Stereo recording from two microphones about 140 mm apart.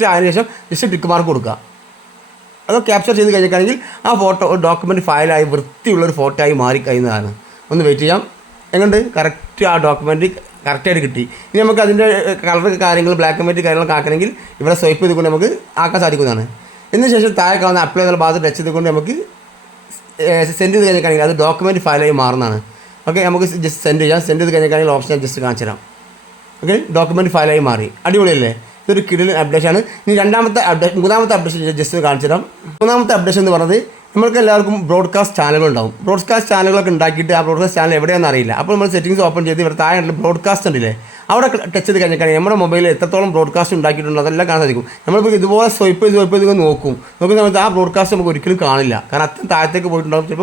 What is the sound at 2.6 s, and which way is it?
A man's voice, 20° right (ahead or behind).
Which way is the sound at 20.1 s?
20° right (ahead or behind).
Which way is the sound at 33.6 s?
20° right (ahead or behind).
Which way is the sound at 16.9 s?
20° right (ahead or behind).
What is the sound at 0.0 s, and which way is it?
A man's voice, 20° right (ahead or behind).